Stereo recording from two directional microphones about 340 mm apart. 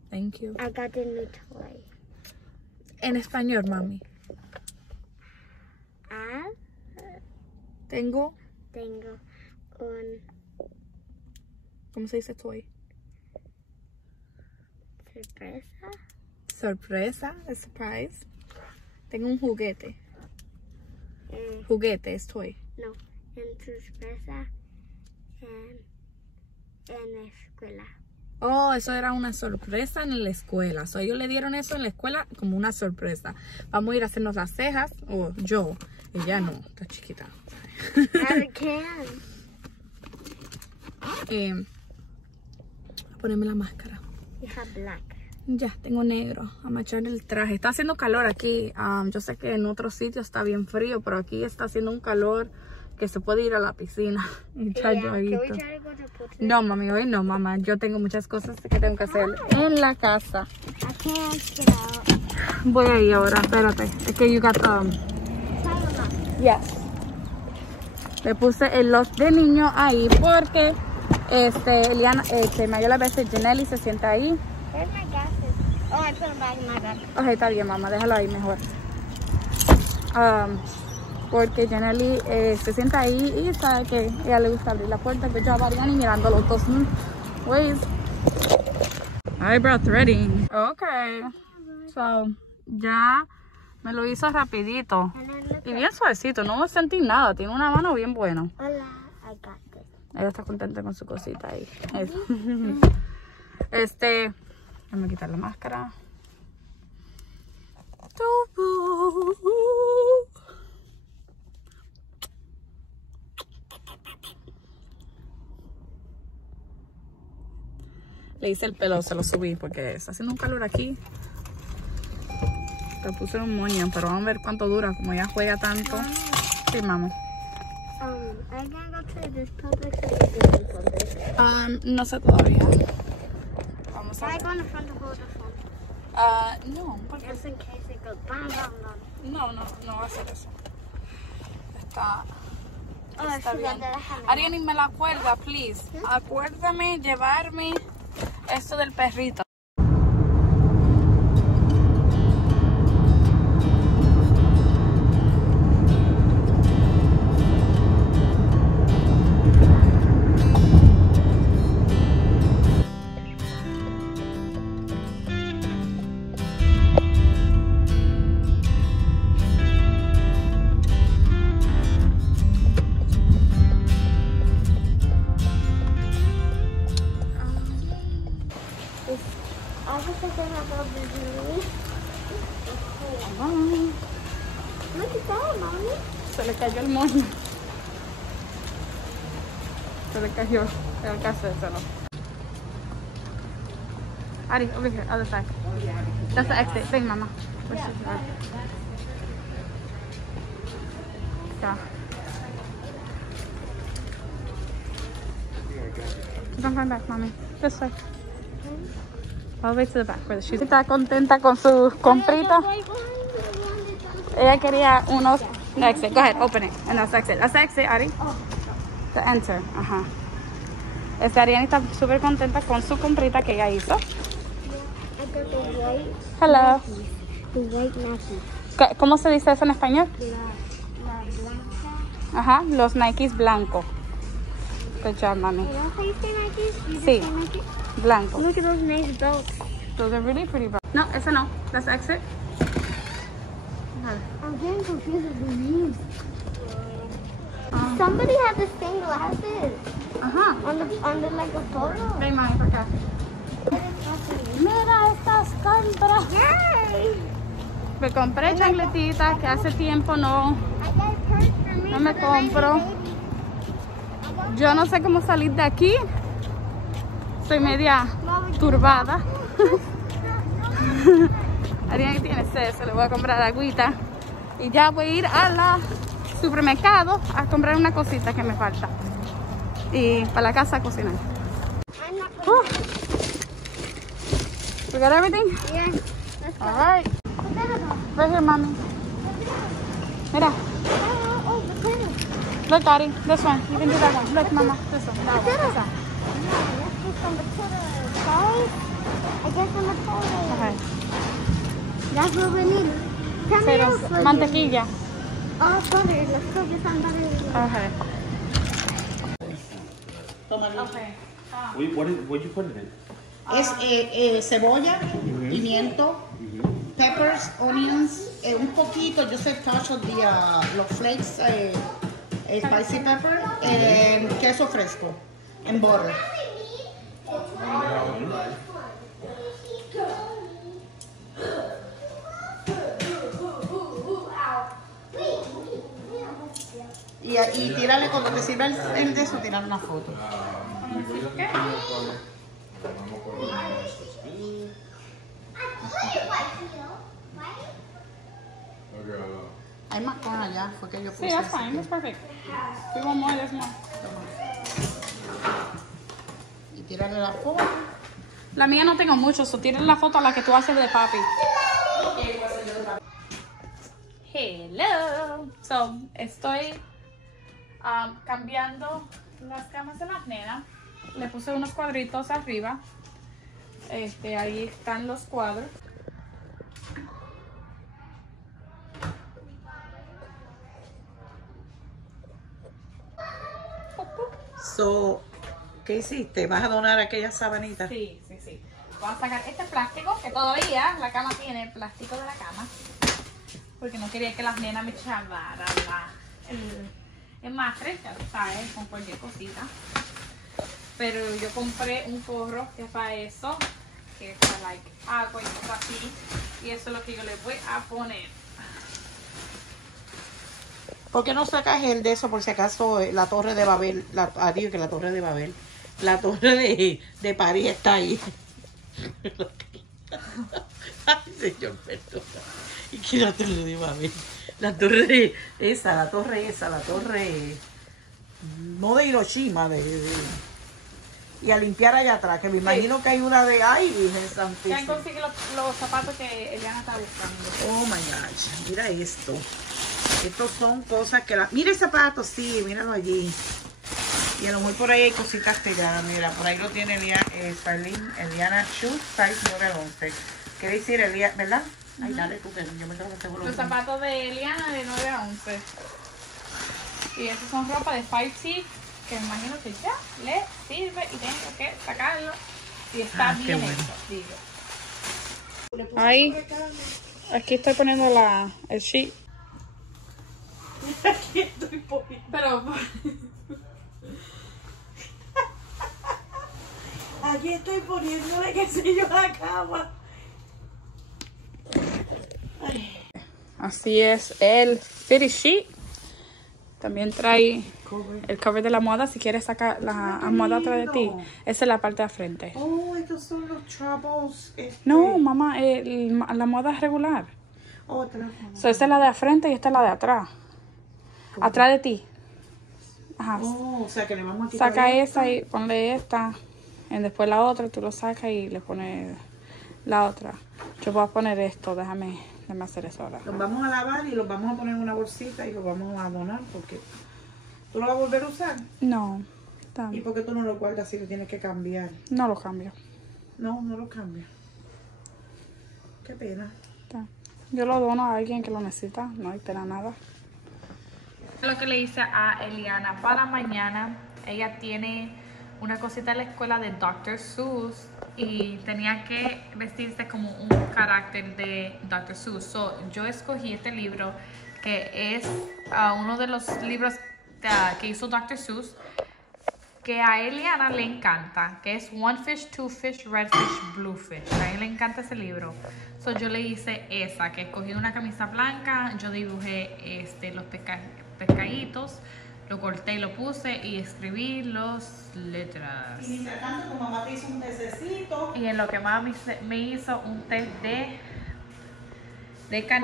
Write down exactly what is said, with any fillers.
Thank you. I got a new toy. En español, mami. Ah. Tengo. Tengo un. ¿Cómo se dice toy? Sorpresa. Sorpresa, a surprise. Tengo un juguete. Mm. Juguete es toy. No, en sorpresa en, en la escuela. Oh, eso era una sorpresa en la escuela. So, ellos le dieron eso en la escuela como una sorpresa. Vamos a ir a hacernos las cejas. O oh, yo. Ella no, está chiquita. I can. Eh, voy a ponerme la máscara. You have black. Ya, tengo negro. A machar el traje. Está haciendo calor aquí. Um, yo sé que en otros sitios está bien frío, pero aquí está haciendo un calor que se puede ir a la piscina y echar llovito. No, mami, hoy no, mamá. Yo tengo muchas cosas que tengo que hacer en la casa. Voy ahí ahora, espérate. Es que you got um... yes. Le puse el los de niño ahí porque este, Eliana, este, mayor a veces Janelli se sienta ahí. Oh, I put them back in my bag. Ok, está bien, mamá, déjalo ahí mejor. Um, porque Janelli eh, se sienta ahí y sabe que a ella le gusta abrir la puerta. Entonces yo a Ariana y mirando los dos ways. Eyebrow threading. Ok. So, ya me lo hizo rapidito. Y bien suavecito, no sentí nada. Tiene una mano bien buena. Hola, I got this. Ella está contenta con su cosita ahí. Eso. Este... Déjame quitar la máscara. Le hice el pelo, se lo subí porque está haciendo un calor aquí. Le puse un moño, pero vamos a ver cuánto dura, como ella juega tanto. Sí, mamá. Um, I gotta go to this public service. Um, no sé todavía. Can I go in the front to hold the phone? Uh, no, porque... Just in case it goes bam, bam, bam. No, no, no va a hacer eso. Está... Oh, está bien. Ariani, me la acuerda, please. ¿Sí? Acuérdame llevarme esto del perrito. Aku pakai apa dulu? Bye. Ma kita mami? Se le cayó el moño. Se le cayó el casero. Ari, over here, other side. That's the exit. Bring mama. Yeah. Yeah. Keep on going back, mommy. This way. All the way to the back where the shoes. Está contenta con su comprita. Ella quería unos. The exit. Go ahead, open it. And that's exit. That's the exit, Ari. The enter. Ajá. Esta Ariana está súper contenta con su comprita que ella hizo. Hello. ¿Cómo se dice eso en español? Ajá, los Nikes blancos. Good job, mommy. Sí, blanco. Look at those nice belts. Those are really pretty belts. No, ese no. That's exit. I'm getting confused with the names. Um, Somebody had the same glasses. Uh-huh. On the, on the, like, a photo. Ven, mami, por acá. Mira estas compras. Yay. Me compré chancletitas que hace tiempo no, no me compro. Yo no sé cómo salir de aquí. Soy media turbada. Ariana tiene sed, se le voy a comprar agüita. Y ya voy a ir al supermercado a comprar una cosita que me falta. Y para la casa a cocinar. Uh. We got everything? Yeah. All right. Right here, mommy. Mira. Oh, oh, look, Daddy. This one. You can do that one. Look, mama. This one. That one. This one. Let's put some potato sauce. I guess some potato. Okay. That's what we need. Come here. Mantequilla. 아, sorry. Let's go get somebody. Okay. Okay. Wait, what is what you put it in? Es eh, eh, cebolla, mm-hmm. pimiento, mm-hmm. peppers, onions, eh, un poquito, just a touch of the uh, los flakes, eh, eh, spicy pepper, eh, queso fresco, and butter. Y, y tírale, cuando te sirva el, el de eso, tirar una foto. ¿Qué? Hay más con allá, fue que yo puse. Sí, that's fine, that's perfect. We want more, there's more. Y tírale la foto. La mía no tengo mucho, so tírale la foto a la que tú haces de papi. Hello. So, estoy um, cambiando las camas de las nenas. Le puse unos cuadritos arriba. Este, ahí están los cuadros. So, ¿qué hiciste? ¿Vas a donar aquellas sabanitas? Sí, sí, sí. Vamos a sacar este plástico, que todavía la cama tiene el plástico de la cama. Porque no quería que las nenas me chavaran la, el, el mastre, ya sabes, con cualquier cosita. Pero yo compré un forro que es para eso, que es para like, agua y cosas así. Y eso es lo que yo le voy a poner. ¿Por qué no sacas el de eso por si acaso la torre de Babel? La, ah, digo que la torre de Babel. La torre de, de París está ahí. Ay, señor, perdón. ¿Y qué la torre de Babel? La torre esa, la torre esa, la torre... No de Hiroshima, de... de y a limpiar allá atrás, que me imagino sí. que hay una de ahí, Virgen Santísima. Ya consigue los, los zapatos que Eliana está buscando. Oh my gosh, mira esto. Estos son cosas que la... Mira el zapato, sí, míralo allí. Y a lo mejor por ahí hay cositas pegadas, mira, por ahí lo tiene Eliana, eh, Eliana Shoes, size nueve al once. Quiere decir, Eliana, ¿verdad? Uh-huh. Ay, dale tú, que yo me creo que seguro. Los zapatos de Eliana de nueve a once. Y estos son ropa de five C, que me imagino que ya le sirve y tengo que sacarlo. Y está ah, bien bueno. hecho, digo. Ahí, aquí estoy poniendo la, el sheet. Aquí estoy poniendo. Pero... Aquí estoy poniéndole que sé yo a la cama. Ay. Así es el fitted sheet. También trae cover. El cover de la almohada. Si quieres sacar la almohada atrás de ti, esa es la parte de frente. Oh, estos son los troubles. Este... No, mamá, el, la almohada es regular. Otra. So, esta es la de frente y esta es la de atrás. ¿Cómo? Atrás de ti. Ajá. Oh, o sea que le vamos a quitar Saca esta. esa y ponle esta. Y después la otra, tú lo sacas y le pones la otra. Yo voy a poner esto, déjame, déjame hacer eso ahora. Los vamos a lavar y los vamos a poner en una bolsita y los vamos a donar porque... ¿Tú lo vas a volver a usar? No. Está. ¿Y por qué tú no lo guardas si lo tienes que cambiar? No lo cambio. No, no lo cambio. Qué pena. Está. Yo lo dono a alguien que lo necesita, no hay pena nada. Lo que le hice a Eliana para mañana, ella tiene... una cosita en la escuela de doctor Seuss y tenía que vestirse como un carácter de doctor Seuss. So, yo escogí este libro que es uh, uno de los libros uh, que hizo doctor Seuss que a Eliana le encanta, que es One Fish, Two Fish, Red Fish, Blue Fish. A él le encanta ese libro. So, yo le hice esa, que escogí una camisa blanca, yo dibujé este, los pesca pescaditos. Lo corté y lo puse y escribí las letras. Y mientras tanto tu mamá te hizo un tececito. Y en lo que mami me hizo un té de, de canela.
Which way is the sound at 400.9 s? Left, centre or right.
Centre.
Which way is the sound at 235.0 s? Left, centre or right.
Centre.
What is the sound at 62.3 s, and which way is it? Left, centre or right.
Speech, centre.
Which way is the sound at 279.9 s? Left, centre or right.
Centre.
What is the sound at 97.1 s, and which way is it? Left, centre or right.
A man's voice, centre.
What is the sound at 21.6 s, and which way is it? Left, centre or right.
A woman's voice, centre.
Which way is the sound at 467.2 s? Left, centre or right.
Right.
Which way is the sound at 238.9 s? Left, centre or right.
Left.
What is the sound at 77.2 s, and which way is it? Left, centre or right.
Speech, centre.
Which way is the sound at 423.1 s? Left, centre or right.
Centre.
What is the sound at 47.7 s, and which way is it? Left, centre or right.
Speech, centre.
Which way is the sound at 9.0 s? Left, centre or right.
Centre.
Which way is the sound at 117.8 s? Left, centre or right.
Centre.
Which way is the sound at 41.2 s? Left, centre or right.
Centre.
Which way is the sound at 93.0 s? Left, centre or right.
Centre.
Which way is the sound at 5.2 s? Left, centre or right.
Centre.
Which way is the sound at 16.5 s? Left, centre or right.
Centre.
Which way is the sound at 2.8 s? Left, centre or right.
Centre.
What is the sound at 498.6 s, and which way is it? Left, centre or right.
A woman's voice, centre.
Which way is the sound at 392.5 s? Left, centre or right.
Centre.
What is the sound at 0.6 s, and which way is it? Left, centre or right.
Speech, centre.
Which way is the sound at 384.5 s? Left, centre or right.
Centre.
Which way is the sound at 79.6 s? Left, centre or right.
Centre.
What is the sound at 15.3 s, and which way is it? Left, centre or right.
Speech, centre.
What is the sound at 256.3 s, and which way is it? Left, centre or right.
Speech, right.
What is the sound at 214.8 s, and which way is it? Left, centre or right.
A woman's voice, centre.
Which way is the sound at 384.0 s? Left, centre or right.
Centre.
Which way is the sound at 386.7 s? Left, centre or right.
Centre.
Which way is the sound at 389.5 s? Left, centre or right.
Centre.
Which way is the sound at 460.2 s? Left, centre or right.
Centre.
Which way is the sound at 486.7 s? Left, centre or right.
Centre.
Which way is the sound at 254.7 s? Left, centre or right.
Centre.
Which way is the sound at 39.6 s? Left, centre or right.
Centre.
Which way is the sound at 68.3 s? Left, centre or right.
Centre.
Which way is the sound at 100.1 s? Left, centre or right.
Centre.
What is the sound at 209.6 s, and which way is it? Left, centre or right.
A woman's voice, centre.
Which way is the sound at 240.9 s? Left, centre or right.
Centre.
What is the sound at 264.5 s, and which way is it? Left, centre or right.
Speech, centre.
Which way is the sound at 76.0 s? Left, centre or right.
Centre.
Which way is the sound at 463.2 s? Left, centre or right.
Centre.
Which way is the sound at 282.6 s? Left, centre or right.
Centre.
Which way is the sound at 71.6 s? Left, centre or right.
Centre.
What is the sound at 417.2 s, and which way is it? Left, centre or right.
Speech, centre.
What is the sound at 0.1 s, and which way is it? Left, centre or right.
Speech, centre.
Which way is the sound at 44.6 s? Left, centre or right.
Centre.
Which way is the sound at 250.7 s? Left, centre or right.
Centre.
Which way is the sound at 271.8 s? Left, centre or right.
Centre.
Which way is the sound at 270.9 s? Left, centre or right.
Centre.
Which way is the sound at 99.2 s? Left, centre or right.
Left.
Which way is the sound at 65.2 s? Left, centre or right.
Centre.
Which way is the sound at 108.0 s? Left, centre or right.
Centre.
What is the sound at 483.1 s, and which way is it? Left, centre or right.
Speech, centre.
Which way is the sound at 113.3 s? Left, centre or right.
Centre.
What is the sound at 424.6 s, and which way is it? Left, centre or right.
Speech, centre.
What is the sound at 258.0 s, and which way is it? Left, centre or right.
A woman's voice, centre.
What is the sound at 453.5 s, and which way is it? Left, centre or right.
Speech, centre.